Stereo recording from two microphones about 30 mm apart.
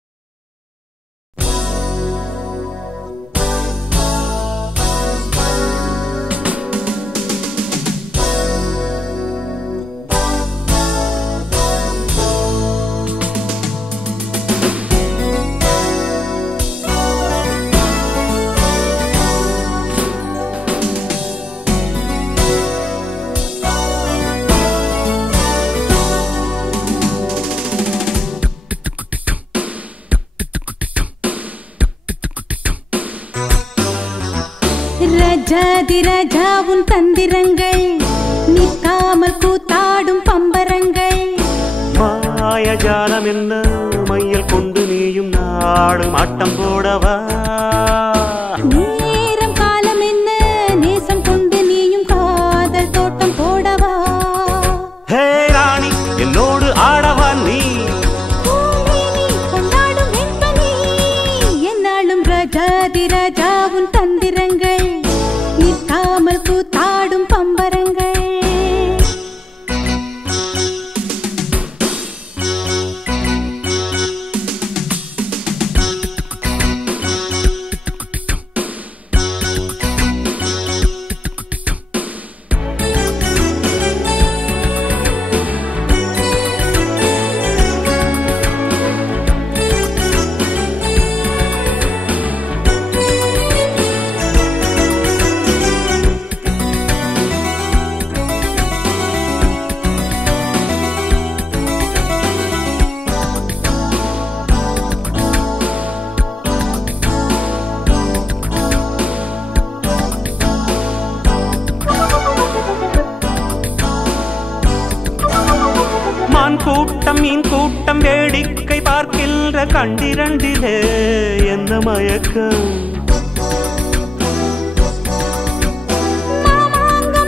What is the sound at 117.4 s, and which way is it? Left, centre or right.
Music, right.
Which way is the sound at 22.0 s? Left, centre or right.
Right.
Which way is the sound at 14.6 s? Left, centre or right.
Right.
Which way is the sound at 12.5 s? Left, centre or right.
Right.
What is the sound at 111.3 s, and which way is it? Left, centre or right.
Music, right.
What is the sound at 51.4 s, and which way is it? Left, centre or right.
Music, right.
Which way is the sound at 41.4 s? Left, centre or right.
Right.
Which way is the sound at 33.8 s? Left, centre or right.
Right.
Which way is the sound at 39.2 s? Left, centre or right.
Right.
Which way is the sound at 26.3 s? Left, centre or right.
Right.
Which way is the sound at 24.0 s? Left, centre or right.
Right.